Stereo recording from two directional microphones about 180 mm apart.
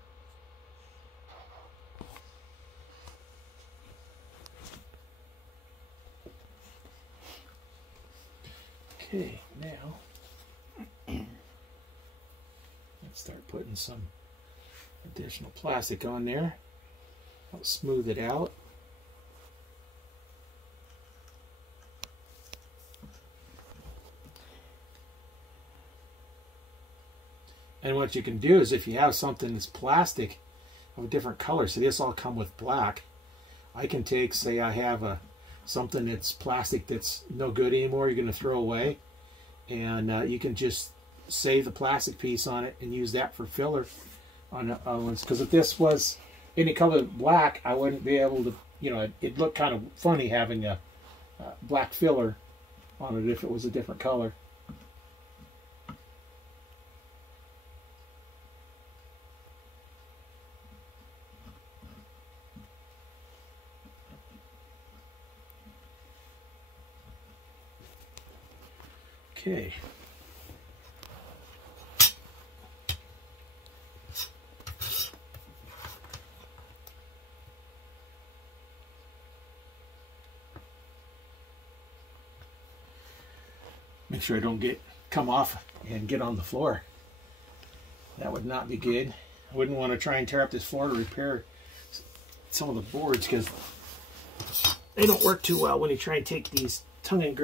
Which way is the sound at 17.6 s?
25° right (ahead or behind).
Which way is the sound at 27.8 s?
25° right (ahead or behind).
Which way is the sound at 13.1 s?
30° right (ahead or behind).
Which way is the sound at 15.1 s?
25° right (ahead or behind).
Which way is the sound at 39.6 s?
25° right (ahead or behind).